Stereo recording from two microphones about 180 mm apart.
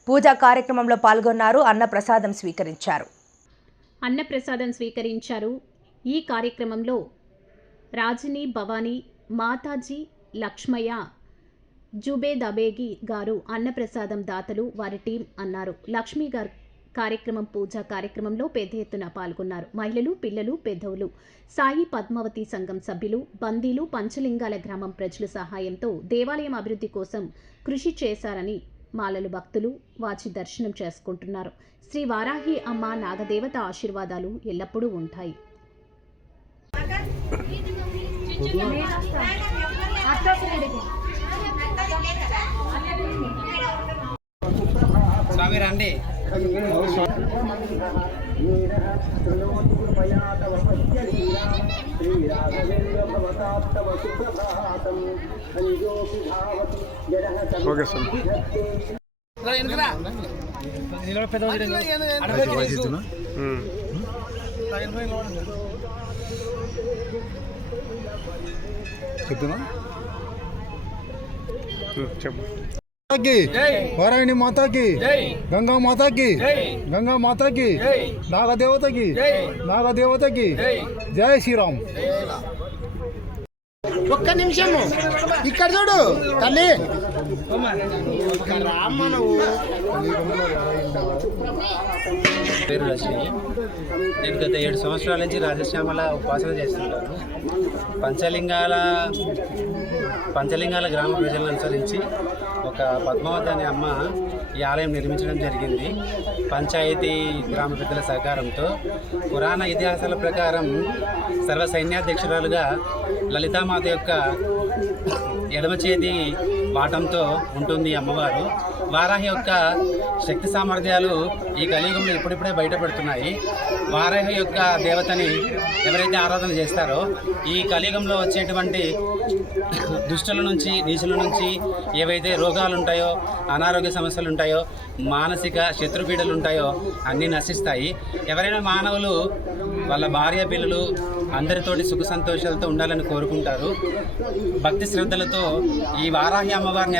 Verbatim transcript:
పూజా కార్యక్రమంలో పాల్గొన్నారు, అన్నప్రసాదం స్వీకరించారు అన్నప్రసాదం స్వీకరించారు ఈ కార్యక్రమంలో రాజిని భవానీ, మాతాజీ లక్ష్మయ్య, జుబేదాబేగి గారు అన్నప్రసాదం దాతలు, వారి టీం అన్నారు. లక్ష్మీ గారు కార్యక్రమం పూజా కార్యక్రమంలో పెద్ద ఎత్తున పాల్గొన్నారు. మహిళలు, పిల్లలు, పెద్దవులు, సాయి పద్మావతి సంఘం సభ్యులు, బందీలు, పంచలింగాల గ్రామం ప్రజల సహాయంతో దేవాలయం అభివృద్ధి కోసం కృషి చేశారని మాలలు భక్తులు వాచి దర్శనం చేసుకుంటున్నారు. శ్రీ వారాహి అమ్మ నాగదేవత ఆశీర్వాదాలు ఎల్లప్పుడూ ఉంటాయి. రండి చెప్పు. వారాయణి మాతా की, गंगा माता की, गंगा माता की, नाग देवता की, नाग देवता की, जय श्री राम. ఒక్క నిమిషము ఇక్కడ చూడు తల్లి పేరు రజని. నేను గత ఏడు సంవత్సరాల నుంచి రాజశ్యామల ఉపాసన చేస్తున్నాను. పంచలింగాల పంచలింగాల గ్రామ ప్రజలను అనుసరించి ఒక పద్మావతి అనే అమ్మ ఈ ఆలయం నిర్మించడం జరిగింది. పంచాయతీ గ్రామ పెద్దల సహకారంతో. పురాణ ఇతిహాసాల ప్రకారం సర్వ సైన్యాధ్యక్షురాలుగా లలితామాత యొక్క ఎడమ చేతి వాటంతో ఉంటుంది అమ్మవారు. వారాహి యొక్క శక్తి సామర్థ్యాలు ఈ కలియుగంలో ఇప్పుడిప్పుడే బయటపడుతున్నాయి. వారాహి యొక్క దేవతని ఎవరైతే ఆరాధన చేస్తారో ఈ కలియుగంలో వచ్చేటువంటి దుష్టుల నుంచి, నీచుల నుంచి ఏవైతే రోగాలు ఉంటాయో, అనారోగ్య సమస్యలు ఉంటాయో, మానసిక శత్రుపీడలు ఉంటాయో అన్నీ నశిస్తాయి. ఎవరైనా మానవులు వాళ్ళ భార్య పిల్లలు అందరితోటి సుఖ సంతోషాలతో ఉండాలని కోరుకుంటారు. భక్తి శ్రద్ధలతో ఈ వారాహి అమ్మవారిని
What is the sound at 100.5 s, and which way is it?
A man's voice, 5° left (ahead or behind).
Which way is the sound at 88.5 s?
45° left (ahead or behind).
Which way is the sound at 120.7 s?
5° left (ahead or behind).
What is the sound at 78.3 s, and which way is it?
Speech, 65° left (ahead or behind).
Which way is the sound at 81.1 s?
65° left (ahead or behind).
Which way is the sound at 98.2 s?
5° left (ahead or behind).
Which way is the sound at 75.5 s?
60° left (ahead or behind).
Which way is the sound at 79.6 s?
65° left (ahead or behind).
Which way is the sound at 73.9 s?
60° left (ahead or behind).